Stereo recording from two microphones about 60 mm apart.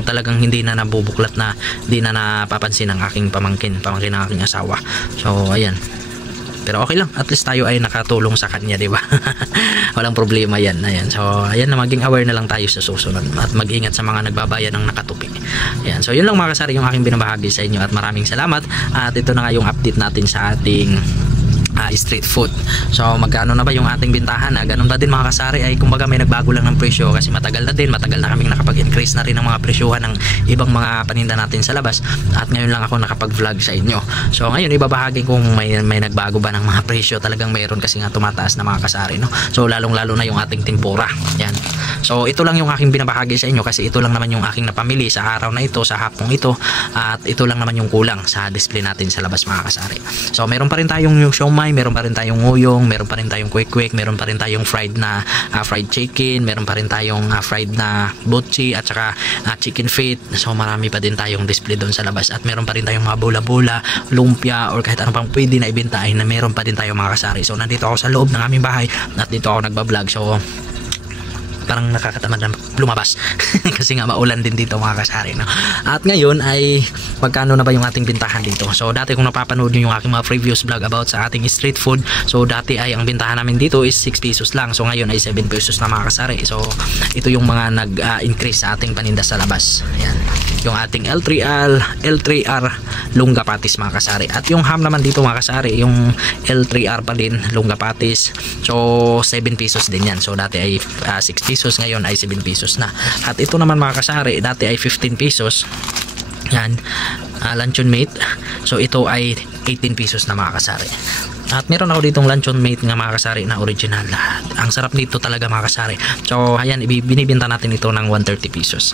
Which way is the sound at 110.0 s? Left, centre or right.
Left.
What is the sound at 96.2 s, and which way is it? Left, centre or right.
Speech, left.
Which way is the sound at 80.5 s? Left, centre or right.
Left.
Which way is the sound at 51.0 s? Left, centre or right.
Left.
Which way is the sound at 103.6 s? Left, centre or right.
Centre.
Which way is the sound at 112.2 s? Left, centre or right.
Left.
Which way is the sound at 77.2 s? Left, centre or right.
Left.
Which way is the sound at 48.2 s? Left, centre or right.
Left.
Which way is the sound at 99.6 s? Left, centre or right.
Left.